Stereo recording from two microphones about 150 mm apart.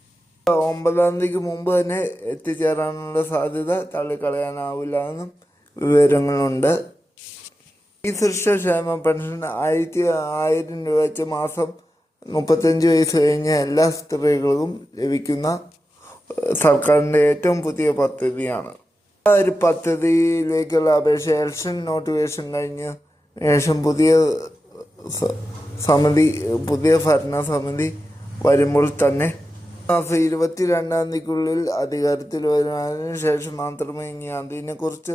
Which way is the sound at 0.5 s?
20° left (ahead or behind).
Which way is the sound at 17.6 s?
15° left (ahead or behind).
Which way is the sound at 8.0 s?
20° left (ahead or behind).